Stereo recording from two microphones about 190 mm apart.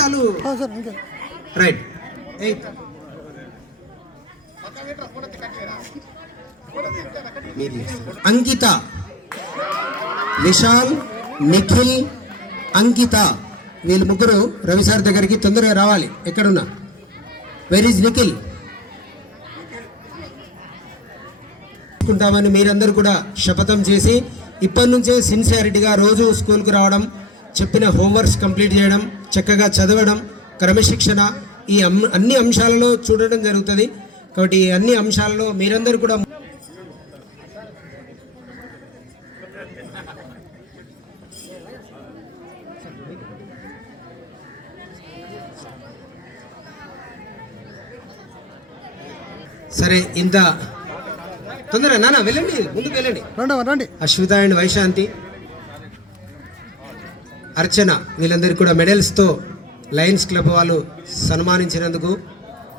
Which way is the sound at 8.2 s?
45° left (ahead or behind).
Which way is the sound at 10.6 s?
45° left (ahead or behind).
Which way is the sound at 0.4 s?
Centre (ahead or behind).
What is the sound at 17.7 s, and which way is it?
A man's voice, 45° left (ahead or behind).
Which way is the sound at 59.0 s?
90° left.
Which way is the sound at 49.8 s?
75° left (ahead or behind).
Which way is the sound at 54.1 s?
90° left.